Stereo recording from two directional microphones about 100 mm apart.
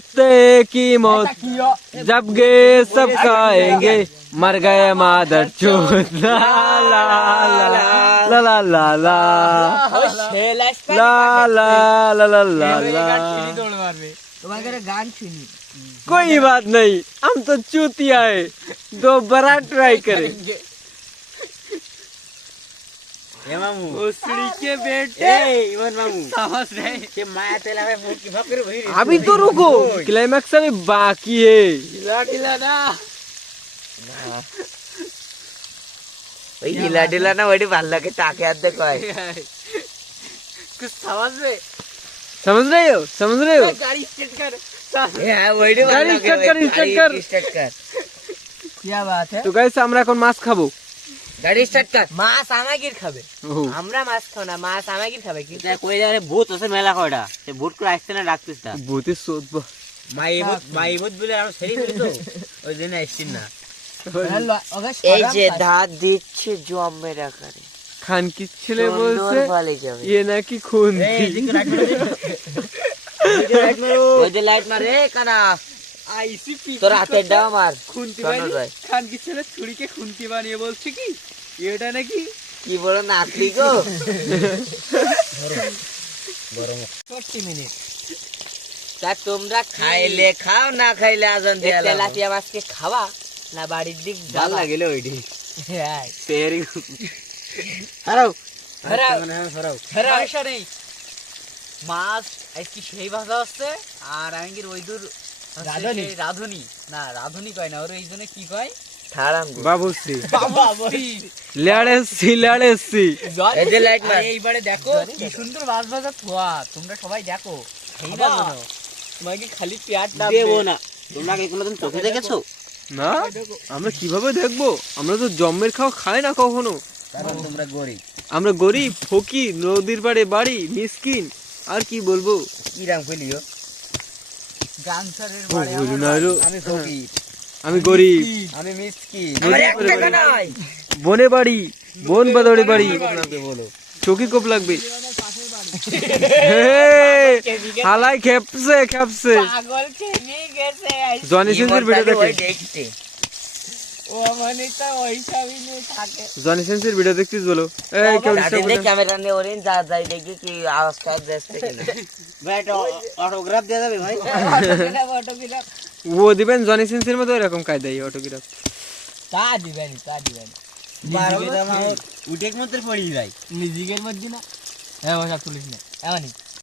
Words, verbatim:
की मौत जब गए सब खाएंगे मर गए मादर चोद ला ला ला ला ला ला ला ला ला ला ला। गान सुनी कोई बात नहीं, हम तो चूतिया है, दो बार ट्राई करें। के बेटे अभी तो रुको, क्लाइमैक्स अभी बाकी है। ढिला ढिला ना ढिला ढिला ना बड़ी भाल लगे टाके आते कुछ समझ में समझ रहे हो समझ रहे हो गाड़ी स्टार्ट कर, गाड़ी स्टार्ट कर स्टार्ट कर। क्या बात है? तो गाइस আমরা এখন মাছ খাবো। গাড়ি স্টার্ট কর। মাছ আমাগির খাবে, আমরা মাছ খাও না, মাছ আমাগির খাবে। কি কই যারে ভূত আছে মেলা কয়টা, সে ভূত করে আসছে না ডাকতেছ না। ভূতের সোদব মাই ভূত মাই ভূত বলে আর সেরি করি তো ওই দিন আসছিস না। এই যে দাঁত দিচ্ছে জমে রাখা রে খান কি ছেলে বলছে ये নাকি খুন। এই দিকে লাইট মারো, লাইট মারো, ওই যে লাইট মারে কানা আইসি তোর হাতে দাও মার খুনতি বানিয়ে খান কি ছেলে ছুরিকে খুনতি বানিয়ে বলছে কি এটা নাকি কি বড় নাতলি গো। বড় চল্লিশ মিনিট তা তোমরা খাইলে খাও না খাইলে আজান দিয়া লাও। তেলাপিয়া মাছকে খাওয়া না বাড়ির দিক ভাল লাগিলে ওইডি হ্যাঁ তেরি হারাও হারাও হারাও হারাও আশা নেই। মাছ আজকে সেই ভাজা হচ্ছে আর আঙ্গির ওই দূর রাধুনি রাধুনি না রাধুনি কয় না ওর এইজন্য কি কয় থাড়াঙ্গু বাবুসি বাবুসি লেড়েসি লেড়েসি এই যে লাইট মার। এইবারে দেখো কি সুন্দর মাছ ভাজা থোয়া, তোমরা সবাই দেখো এই না জানো তোমাকে খালি পেট দাও দেবো না। তোমরা কি কোনোদিন চোখে দেখেছো না? আমরা কিভাবে দেখবো, আমরা তো জম্মের খাও খাই না কখনো। কারণ তোমরা গরিব, আমরা গরিব ফকির, নদীর পাড়ে বাড়ি, মিসকিন, আর কি বলবো। কি রাম কইলিও গাংসারের বাড়ি আমি ফকির, আমি গরিব, আমি মিসকিন, আমার একটা নাই বনে বাড়ি, বন বাদড়ে বাড়ি। বলো চোখে কোপ লাগবে হালাই খেপছে খেপছে পাগল খেয়ে গেছে। জনি সেন্সের ভিডিও দেখতে ও মানে তো ওই সবই নিয়ে থাকে। জনি সেন্সের ভিডিও দেখছিস বলো এই কেউ ডিস্টার্ব করে ক্যামেরা নিয়ে ওরেন যা যাই দেখি কি আওয়াজটা দেখতে কিনা ভাই এটা অটোগ্রাফ দেয়া যাবে ভাই? অটোগ্রাফ ও দিবেন জনি সেন্সের মতো এরকম কায়দাই অটোগ্রাফ তা দিবেন তা দিবেন বারো উঠেক মধ্যে পড়ি যায় নিজের মধ্যে না। হ্যাঁ ওটা তুলিস না এমনই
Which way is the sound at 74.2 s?
70° right (ahead or behind).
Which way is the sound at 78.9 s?
20° left (ahead or behind).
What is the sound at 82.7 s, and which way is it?
Speech, 45° right (ahead or behind).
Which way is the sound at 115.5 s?
30° right (ahead or behind).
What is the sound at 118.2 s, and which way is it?
Speech, 90° left.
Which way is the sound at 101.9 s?
5° right (ahead or behind).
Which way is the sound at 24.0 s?
10° left (ahead or behind).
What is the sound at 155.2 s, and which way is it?
Speech, 90° left.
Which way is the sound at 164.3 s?
5° left (ahead or behind).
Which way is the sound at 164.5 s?
10° right (ahead or behind).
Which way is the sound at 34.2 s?
90° right.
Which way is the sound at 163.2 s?
90° left.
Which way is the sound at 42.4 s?
5° left (ahead or behind).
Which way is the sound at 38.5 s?
40° right (ahead or behind).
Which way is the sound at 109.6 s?
5° right (ahead or behind).